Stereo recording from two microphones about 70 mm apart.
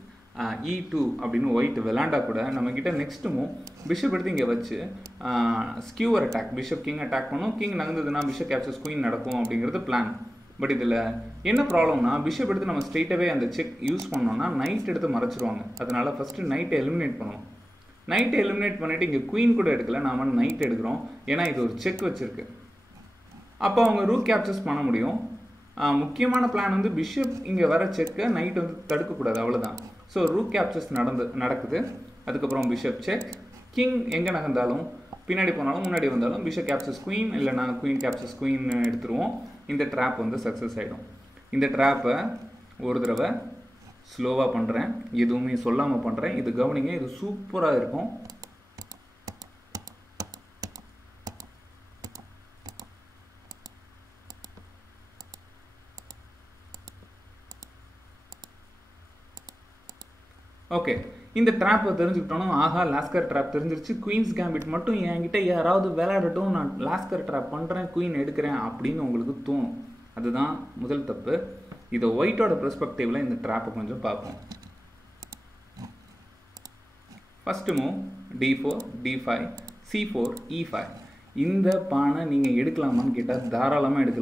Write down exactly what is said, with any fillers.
இ two அப்படின்னு white விளாண்டா கூட நம்மக்கிட்ட நெக்ஸ்ட் மூவ் பிஷப் எடுத்து இங்கே வச்சு skewer attack, bishop king attack பண்ணும், கிங் நகர்ந்ததுன்னா பிஷப் கேப்சர்ஸ் குயின் நடக்கும் அப்படிங்கிறது பிளான். பட் இதில் என்ன ப்ராப்ளம்னா பிஷப் எடுத்து நம்ம ஸ்ட்ரெயிட்டாகவே அந்த செக் யூஸ் பண்ணோம்னா நைட் எடுத்து மறைச்சிருவாங்க. அதனால் ஃபஸ்ட்டு நைட்டை எலிமினேட் பண்ணணும். நைட்டை எலிமினேட் பண்ணிவிட்டு இங்கே குயின் கூட எடுக்கல, நாம் நைட் எடுக்கிறோம். ஏன்னா இது ஒரு செக் வச்சுருக்கு. அப்போ அவங்க ரூக் கேப்சர்ஸ் பண்ண முடியும். முக்கியமான பிளான் வந்து பிஷப் இங்கே வர செக்கை நைட் வந்து தடுக்கக்கூடாது, அவ்வளோதான். ஸோ ரூக் கேப்சர்ஸ் நடந்து நடக்குது. அதுக்கப்புறம் பிஷப் செக், கிங் எங்கே நகர்ந்தாலும் பின்னாடி போனாலும் முன்னாடி வந்தாலும் பிஷப் கேப்சர்ஸ் குயின், இல்லைனா குயின் கேப்சர்ஸ் குயின் எடுத்துருவோம். இந்த ட்ராப் வந்து சக்ஸஸ் ஆகிடும். இந்த ட்ராப்பை ஒரு தடவை ஸ்லோவாக பண்ணுறேன், எதுவுமே சொல்லாமல் பண்ணுறேன். இது கவனிங்க, இது சூப்பராக இருக்கும். ஓகே, இந்த ட்ராப்பை தெரிஞ்சுக்கிட்டோன்னா ஆஹா லாஸ்கர் ட்ராப் தெரிஞ்சிருச்சு. குயின்ஸ் கேம்பிட் மட்டும் என்கிட்ட யாராவது விளையாடட்டும், நான் லாஸ்கர் ட்ராப் பண்ணுறேன், குயின் எடுக்கிறேன் அப்படின்னு உங்களுக்கு தோணும். அதுதான் முதல் தப்பு. இதை ஒயிட்டோட பெர்ஸ்பெக்டிவில் இந்த ட்ராப்பை கொஞ்சம் பார்ப்போம். First move D four, D five, C four, இ ஃபைவ். இந்த பானை நீங்கள் எடுக்கலாமான்னு கேட்டால் தாராளமாக எடுக்கலாம்.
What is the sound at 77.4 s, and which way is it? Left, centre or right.
A man's voice, centre.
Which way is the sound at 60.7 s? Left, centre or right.
Centre.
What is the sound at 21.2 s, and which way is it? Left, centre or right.
Speech, centre.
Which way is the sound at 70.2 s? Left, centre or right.
Centre.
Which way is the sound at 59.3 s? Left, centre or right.
Right.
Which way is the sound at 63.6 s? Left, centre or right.
Centre.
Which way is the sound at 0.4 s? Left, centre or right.
Centre.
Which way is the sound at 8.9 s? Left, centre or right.
Centre.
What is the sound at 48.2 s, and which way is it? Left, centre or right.
Computer keyboard, right.